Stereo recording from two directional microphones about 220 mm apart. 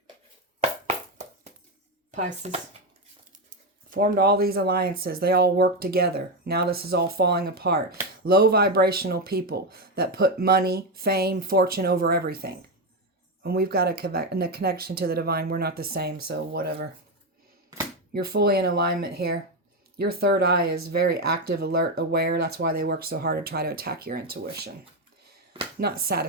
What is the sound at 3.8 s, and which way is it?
Speech, 40° right (ahead or behind).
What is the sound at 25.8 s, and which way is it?
Speech, 45° right (ahead or behind).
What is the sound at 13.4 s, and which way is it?
Speech, 45° right (ahead or behind).